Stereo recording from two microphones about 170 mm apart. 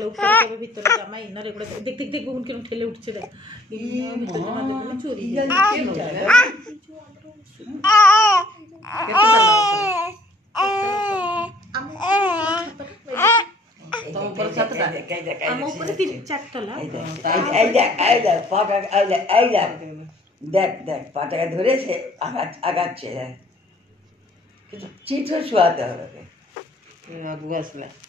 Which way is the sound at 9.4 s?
20° left (ahead or behind).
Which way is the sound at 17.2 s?
55° right (ahead or behind).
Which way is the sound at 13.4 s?
25° left (ahead or behind).